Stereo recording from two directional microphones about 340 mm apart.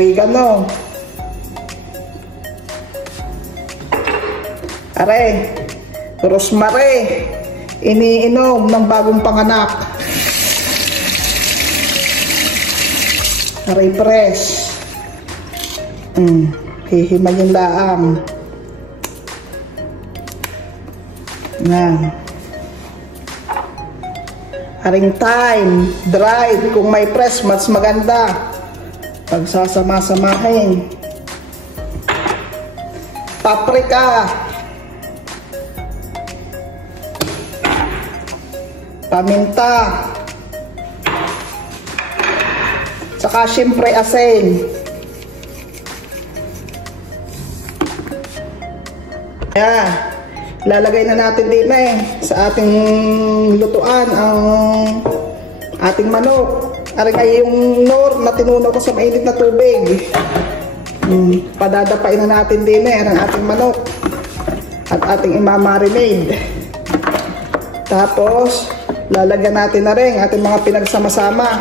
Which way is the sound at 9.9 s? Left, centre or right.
Left.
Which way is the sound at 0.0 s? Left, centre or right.
Centre.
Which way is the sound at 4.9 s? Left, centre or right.
Centre.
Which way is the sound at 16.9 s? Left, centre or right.
Centre.